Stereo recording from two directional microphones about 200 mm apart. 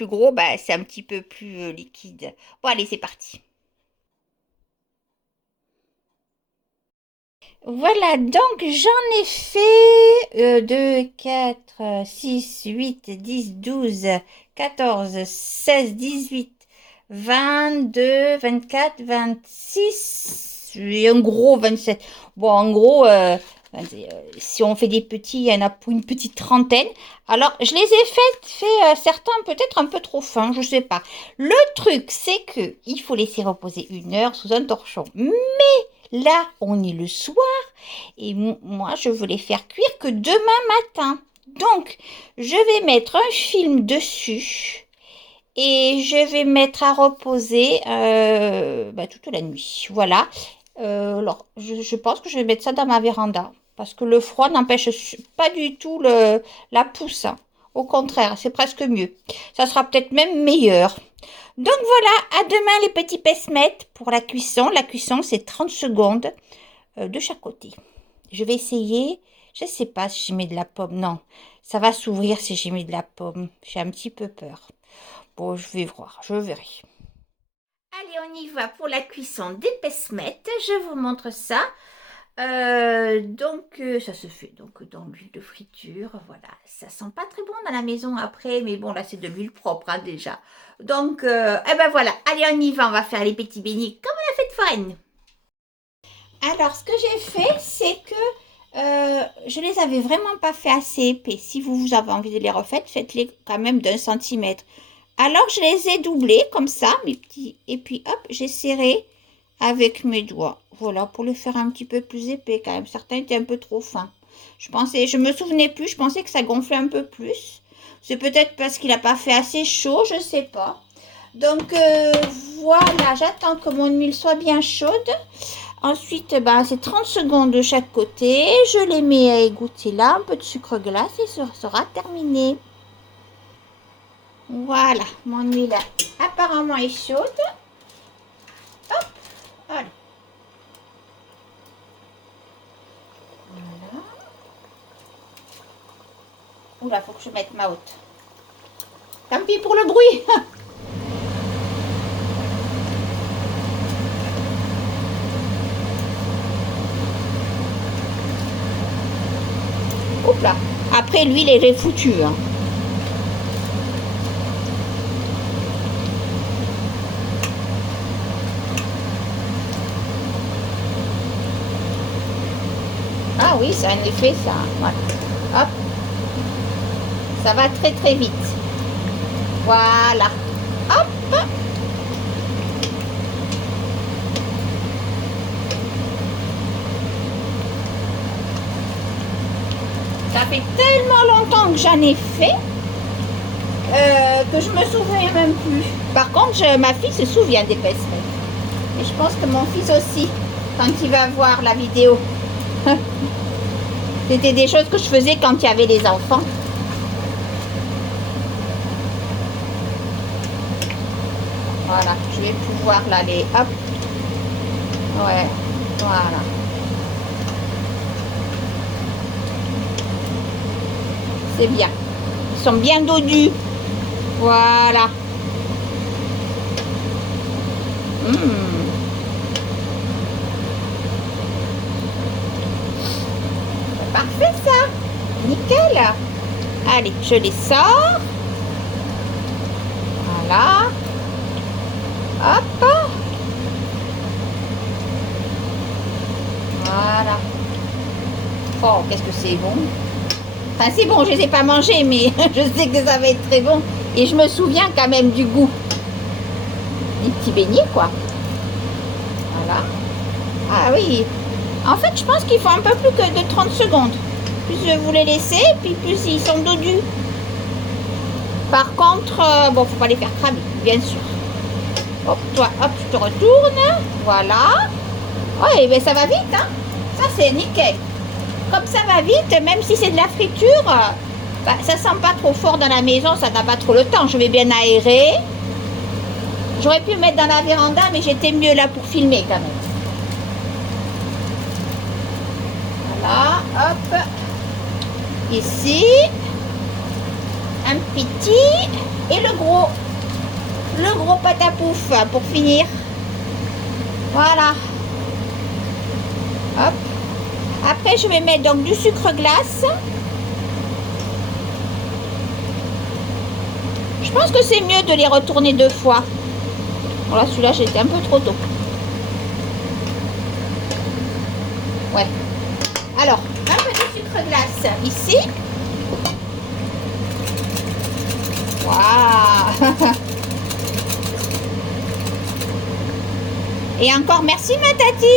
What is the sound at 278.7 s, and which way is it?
A woman's voice, 30° left (ahead or behind).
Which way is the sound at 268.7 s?
25° left (ahead or behind).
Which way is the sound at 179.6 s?
30° left (ahead or behind).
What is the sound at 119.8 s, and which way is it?
A woman's voice, 40° left (ahead or behind).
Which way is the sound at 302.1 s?
35° left (ahead or behind).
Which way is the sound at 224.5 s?
30° left (ahead or behind).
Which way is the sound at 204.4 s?
35° left (ahead or behind).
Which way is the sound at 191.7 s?
35° left (ahead or behind).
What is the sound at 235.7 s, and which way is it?
A woman's voice, 35° left (ahead or behind).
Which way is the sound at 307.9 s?
30° left (ahead or behind).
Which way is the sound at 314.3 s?
30° left (ahead or behind).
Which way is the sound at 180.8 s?
30° left (ahead or behind).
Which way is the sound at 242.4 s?
25° left (ahead or behind).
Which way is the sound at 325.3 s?
45° left (ahead or behind).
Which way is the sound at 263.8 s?
35° left (ahead or behind).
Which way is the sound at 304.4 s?
30° left (ahead or behind).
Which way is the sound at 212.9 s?
35° left (ahead or behind).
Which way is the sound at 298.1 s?
25° left (ahead or behind).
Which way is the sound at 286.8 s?
25° left (ahead or behind).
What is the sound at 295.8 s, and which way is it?
A woman's voice, 30° left (ahead or behind).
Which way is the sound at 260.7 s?
30° left (ahead or behind).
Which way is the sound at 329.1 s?
40° left (ahead or behind).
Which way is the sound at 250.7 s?
30° left (ahead or behind).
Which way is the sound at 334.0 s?
35° left (ahead or behind).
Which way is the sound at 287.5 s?
30° left (ahead or behind).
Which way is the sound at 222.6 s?
30° left (ahead or behind).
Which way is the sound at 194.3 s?
30° left (ahead or behind).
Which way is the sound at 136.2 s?
35° left (ahead or behind).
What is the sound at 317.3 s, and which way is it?
A woman's voice, 30° left (ahead or behind).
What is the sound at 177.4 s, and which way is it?
Speech, 30° left (ahead or behind).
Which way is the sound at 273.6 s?
30° left (ahead or behind).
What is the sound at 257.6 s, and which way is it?
Speech, 20° left (ahead or behind).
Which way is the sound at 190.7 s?
35° left (ahead or behind).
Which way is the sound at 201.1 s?
35° left (ahead or behind).